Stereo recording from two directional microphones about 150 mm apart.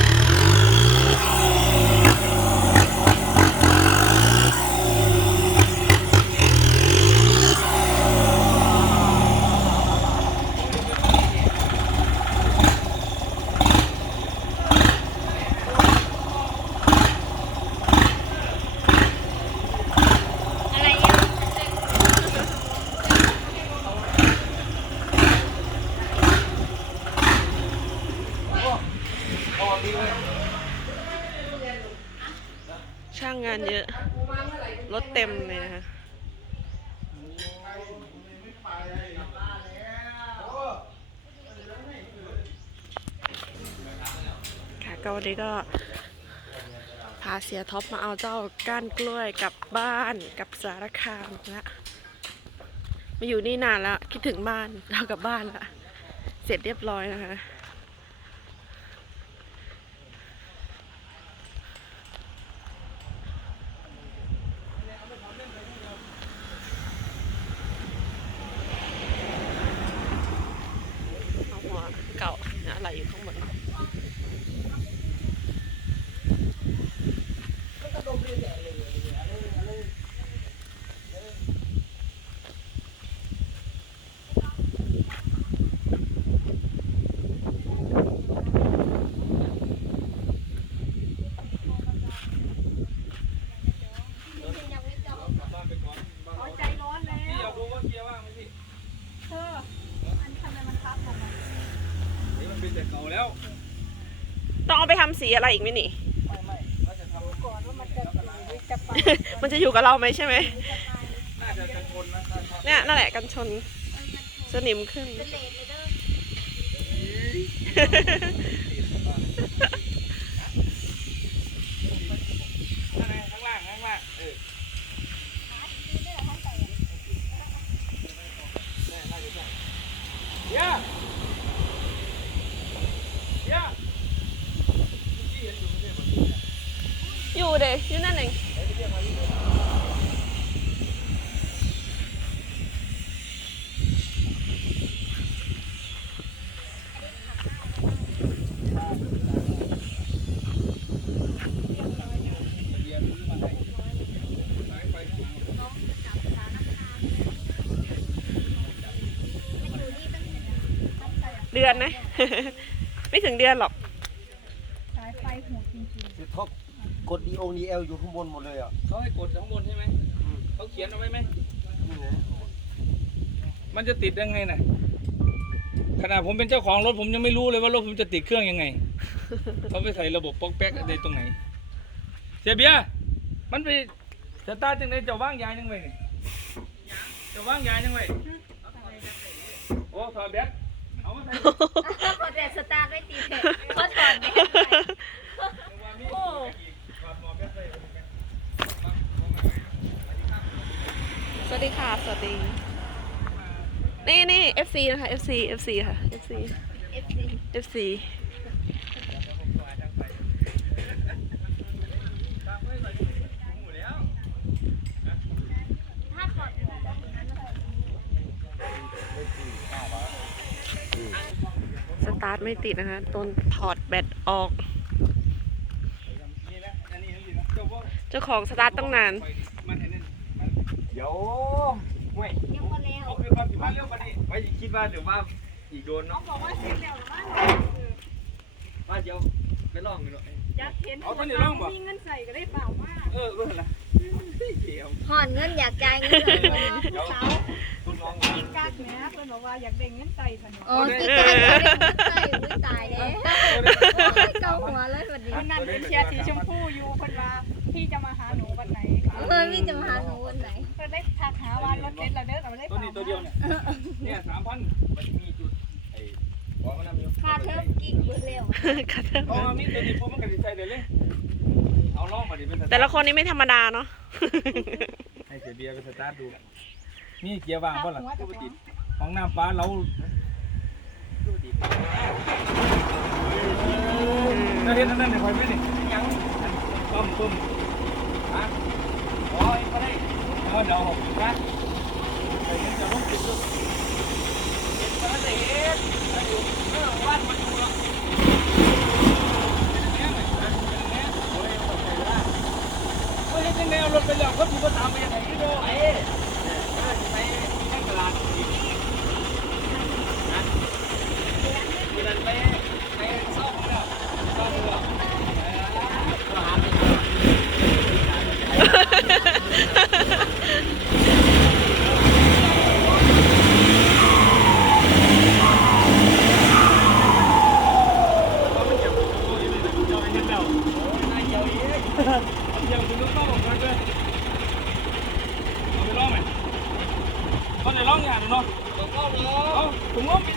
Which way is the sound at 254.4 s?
85° right.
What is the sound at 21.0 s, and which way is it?
Vehicle, 10° left (ahead or behind).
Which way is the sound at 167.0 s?
15° left (ahead or behind).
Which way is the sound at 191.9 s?
25° left (ahead or behind).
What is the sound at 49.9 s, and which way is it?
Speech, 5° left (ahead or behind).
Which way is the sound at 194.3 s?
10° right (ahead or behind).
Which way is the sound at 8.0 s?
15° left (ahead or behind).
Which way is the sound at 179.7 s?
90° left.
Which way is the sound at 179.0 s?
20° left (ahead or behind).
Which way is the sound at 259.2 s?
90° right.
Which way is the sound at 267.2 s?
55° right (ahead or behind).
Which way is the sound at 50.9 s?
15° left (ahead or behind).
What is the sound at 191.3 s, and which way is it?
Speech, 5° right (ahead or behind).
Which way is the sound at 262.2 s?
80° left.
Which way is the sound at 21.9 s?
25° right (ahead or behind).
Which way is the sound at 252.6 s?
85° right.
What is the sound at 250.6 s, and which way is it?
Speech, 60° right (ahead or behind).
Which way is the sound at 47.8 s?
10° left (ahead or behind).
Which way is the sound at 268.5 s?
Centre (ahead or behind).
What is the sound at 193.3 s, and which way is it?
A woman's voice, 10° left (ahead or behind).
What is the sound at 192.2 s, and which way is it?
A woman's voice, 40° left (ahead or behind).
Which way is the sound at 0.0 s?
5° left (ahead or behind).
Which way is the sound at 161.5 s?
10° left (ahead or behind).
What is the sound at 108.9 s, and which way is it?
Speech, 5° left (ahead or behind).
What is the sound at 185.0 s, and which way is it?
Speech, 10° right (ahead or behind).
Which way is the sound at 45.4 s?
10° left (ahead or behind).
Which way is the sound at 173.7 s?
90° left.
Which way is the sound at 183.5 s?
65° left (ahead or behind).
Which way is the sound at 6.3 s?
45° right (ahead or behind).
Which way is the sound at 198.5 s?
15° left (ahead or behind).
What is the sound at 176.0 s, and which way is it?
Speech, 90° left.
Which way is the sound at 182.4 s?
90° left.